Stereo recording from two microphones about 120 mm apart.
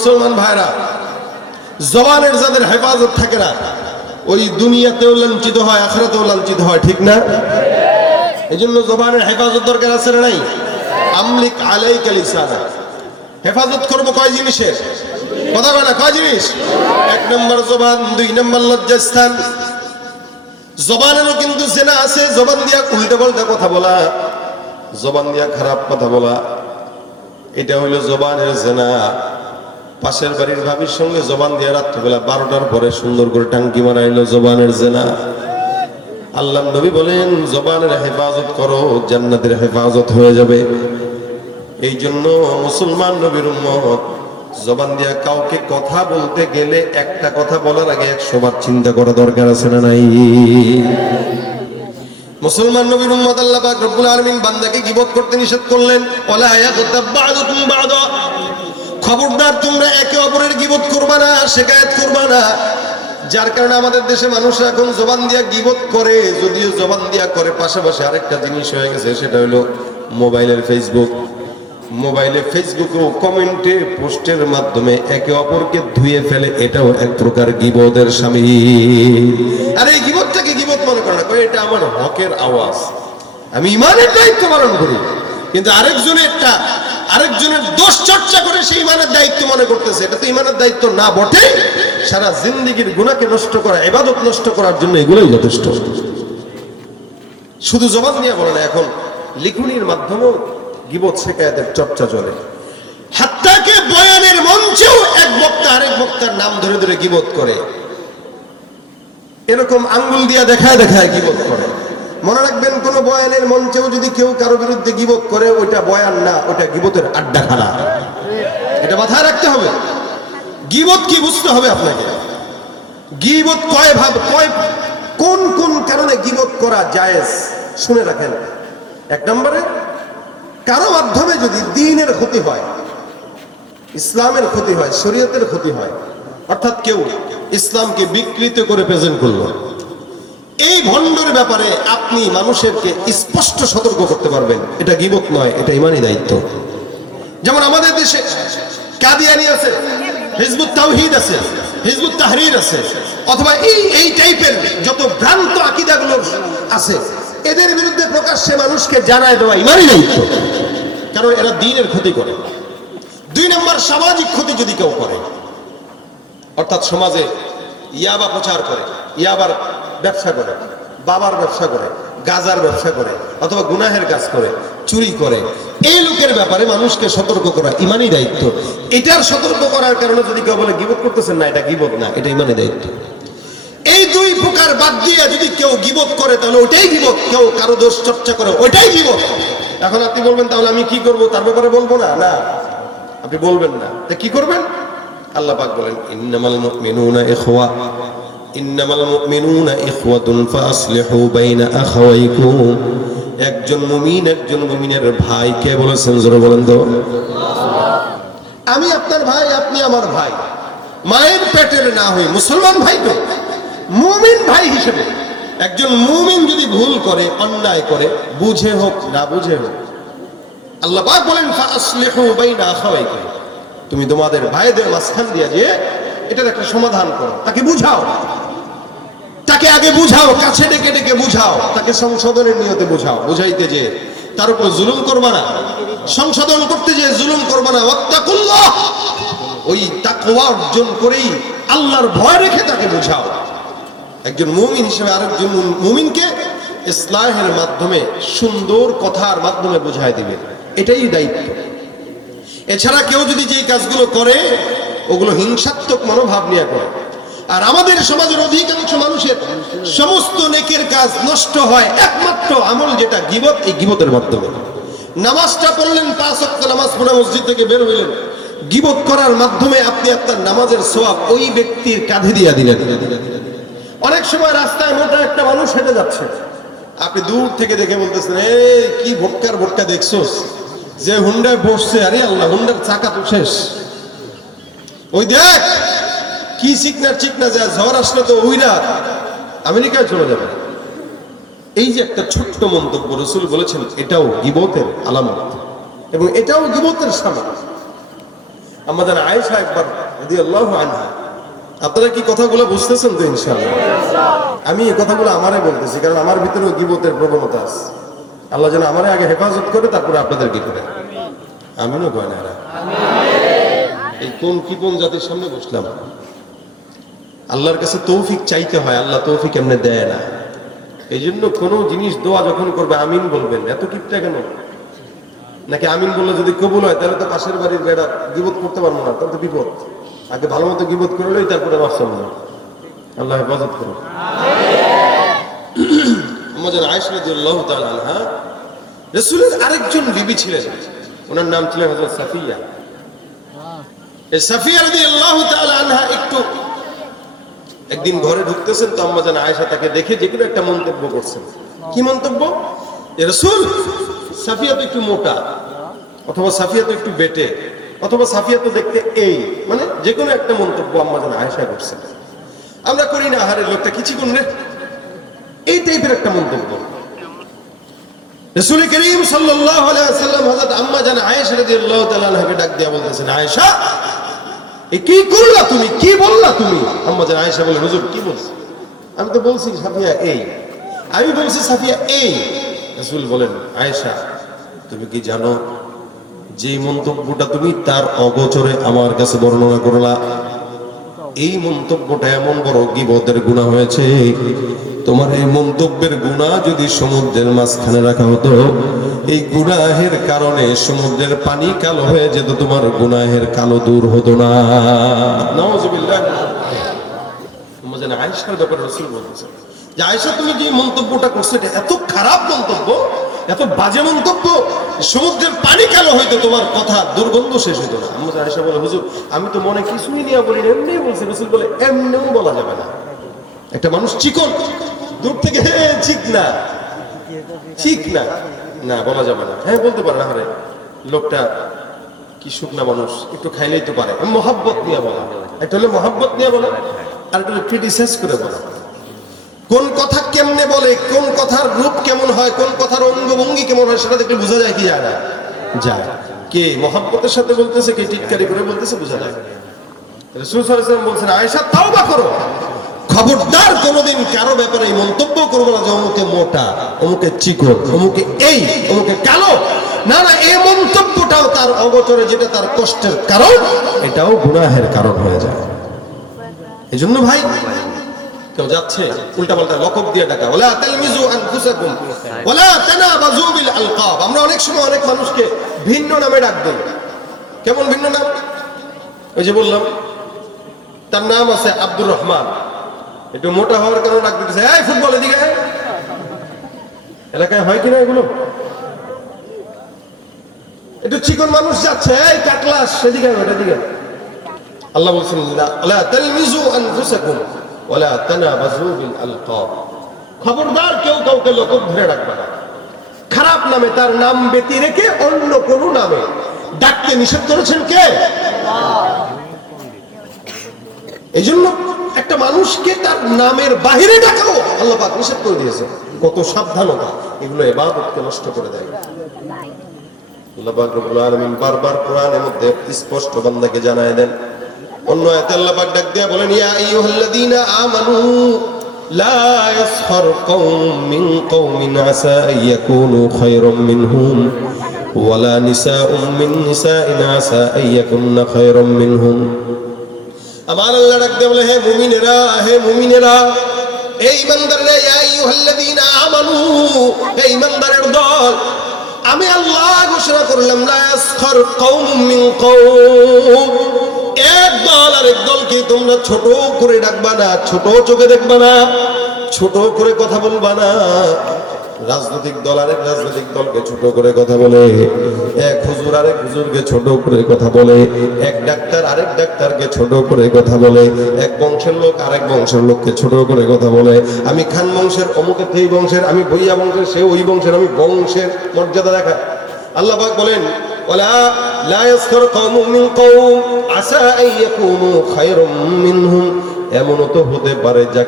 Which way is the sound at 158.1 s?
55° left (ahead or behind).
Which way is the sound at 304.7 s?
55° left (ahead or behind).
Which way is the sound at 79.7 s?
55° left (ahead or behind).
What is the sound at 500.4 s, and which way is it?
A man's voice, 45° left (ahead or behind).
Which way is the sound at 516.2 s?
60° left (ahead or behind).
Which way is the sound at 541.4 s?
55° left (ahead or behind).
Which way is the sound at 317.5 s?
45° left (ahead or behind).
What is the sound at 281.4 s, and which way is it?
A man's voice, 55° left (ahead or behind).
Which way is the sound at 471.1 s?
35° left (ahead or behind).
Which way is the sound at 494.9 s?
45° left (ahead or behind).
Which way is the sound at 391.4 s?
55° left (ahead or behind).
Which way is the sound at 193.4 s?
50° left (ahead or behind).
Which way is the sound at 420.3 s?
45° left (ahead or behind).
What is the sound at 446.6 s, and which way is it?
A man's voice, 50° left (ahead or behind).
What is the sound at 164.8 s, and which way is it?
A man's voice, 55° left (ahead or behind).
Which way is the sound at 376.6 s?
45° left (ahead or behind).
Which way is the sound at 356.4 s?
55° left (ahead or behind).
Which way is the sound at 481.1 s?
40° left (ahead or behind).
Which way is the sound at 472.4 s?
55° left (ahead or behind).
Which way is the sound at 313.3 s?
35° right (ahead or behind).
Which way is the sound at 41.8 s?
50° left (ahead or behind).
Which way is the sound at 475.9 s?
50° left (ahead or behind).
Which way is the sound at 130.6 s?
60° left (ahead or behind).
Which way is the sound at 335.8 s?
50° left (ahead or behind).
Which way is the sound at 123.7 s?
60° left (ahead or behind).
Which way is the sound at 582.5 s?
55° left (ahead or behind).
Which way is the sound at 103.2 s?
55° left (ahead or behind).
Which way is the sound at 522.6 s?
55° left (ahead or behind).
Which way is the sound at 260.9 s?
55° left (ahead or behind).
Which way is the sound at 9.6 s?
30° left (ahead or behind).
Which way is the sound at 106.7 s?
50° left (ahead or behind).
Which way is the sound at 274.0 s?
50° left (ahead or behind).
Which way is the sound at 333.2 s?
45° left (ahead or behind).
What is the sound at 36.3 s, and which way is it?
A man's voice, 50° left (ahead or behind).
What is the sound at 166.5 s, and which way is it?
A man's voice, 50° left (ahead or behind).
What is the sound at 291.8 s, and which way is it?
A man's voice, 55° left (ahead or behind).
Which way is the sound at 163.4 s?
45° left (ahead or behind).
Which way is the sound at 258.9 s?
55° left (ahead or behind).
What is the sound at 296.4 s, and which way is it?
A man's voice, 60° left (ahead or behind).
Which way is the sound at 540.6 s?
55° left (ahead or behind).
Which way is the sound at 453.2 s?
50° left (ahead or behind).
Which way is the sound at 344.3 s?
50° left (ahead or behind).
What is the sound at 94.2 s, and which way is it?
A man's voice, 50° left (ahead or behind).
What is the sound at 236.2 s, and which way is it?
A man's voice, 50° left (ahead or behind).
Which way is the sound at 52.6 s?
55° left (ahead or behind).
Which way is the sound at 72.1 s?
45° left (ahead or behind).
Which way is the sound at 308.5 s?
50° left (ahead or behind).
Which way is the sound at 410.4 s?
50° left (ahead or behind).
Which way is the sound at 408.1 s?
45° left (ahead or behind).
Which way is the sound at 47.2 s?
55° left (ahead or behind).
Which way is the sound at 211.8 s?
55° left (ahead or behind).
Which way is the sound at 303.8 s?
30° right (ahead or behind).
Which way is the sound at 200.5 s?
50° left (ahead or behind).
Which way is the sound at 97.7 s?
55° left (ahead or behind).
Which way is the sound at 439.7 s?
50° left (ahead or behind).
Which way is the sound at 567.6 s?
50° left (ahead or behind).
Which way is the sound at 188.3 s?
55° left (ahead or behind).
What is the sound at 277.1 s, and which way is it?
A man's voice, 60° left (ahead or behind).